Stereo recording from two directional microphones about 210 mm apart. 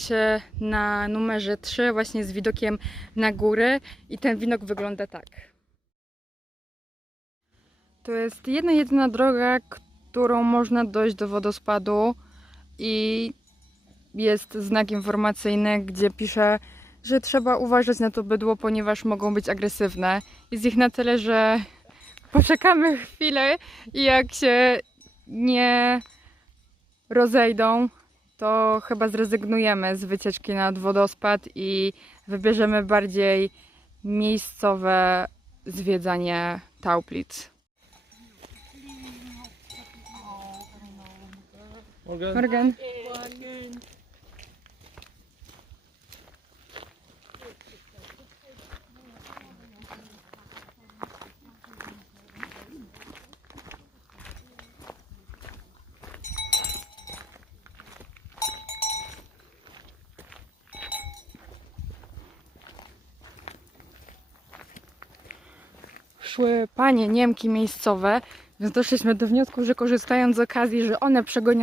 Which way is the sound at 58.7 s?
30° left (ahead or behind).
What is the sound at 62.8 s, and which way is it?
Walk, 20° left (ahead or behind).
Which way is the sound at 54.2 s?
10° left (ahead or behind).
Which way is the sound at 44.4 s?
35° right (ahead or behind).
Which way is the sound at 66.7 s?
5° right (ahead or behind).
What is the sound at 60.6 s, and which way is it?
Goat, 5° right (ahead or behind).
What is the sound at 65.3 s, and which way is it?
Walk, 40° left (ahead or behind).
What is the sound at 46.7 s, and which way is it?
Walk, 20° right (ahead or behind).